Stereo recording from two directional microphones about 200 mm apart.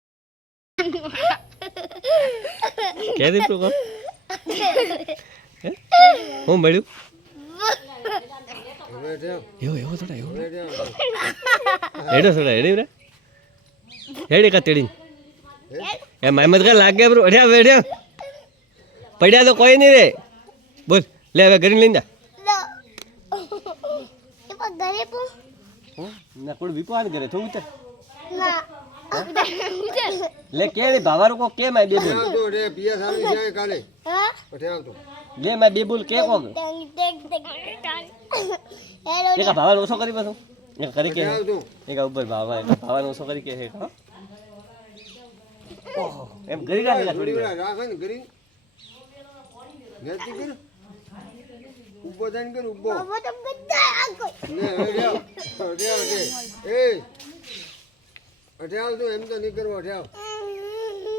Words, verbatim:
કે દીપડો કો હે હું મળ્યું એવો એવો થોડા એવો હેડો થોડા હેડી રે હેડી કા તેડી એ મહેમદ કા લાગે બ્રો અડ્યા વેડ્યા પડ્યા તો કોઈ નહીં રે બોલ લે હવે ઘરે લઈને જા એ પણ ઘરે પો ના કોણ વિપો આને ઘરે થોડું ઉતર ના લે કે ભાવારો કો કે મે બે બોલ તો રે પિયા સામી જાય કાલે હા પઠે આવતો લે મે બે બોલ કે કો એક ભાવારો ઓછો કરી પાછો એક કરી કે એક ઉપર ભાવા એક ભાવારો ઓછો કરી કે હે હા ઓહો એમ ગરી રાખે થોડી વાર રાખે ને ગરી નેતી કર ઉભો જાન કર ઉભો ઉભો તો ગદ્દા આકો ને રે રે રે એ અઠે આવ તો એમ તો નહીં કરવો અઠે આવ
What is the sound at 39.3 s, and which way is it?
A man's voice, 20° right (ahead or behind).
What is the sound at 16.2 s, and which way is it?
A man's voice, 55° right (ahead or behind).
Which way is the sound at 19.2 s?
40° right (ahead or behind).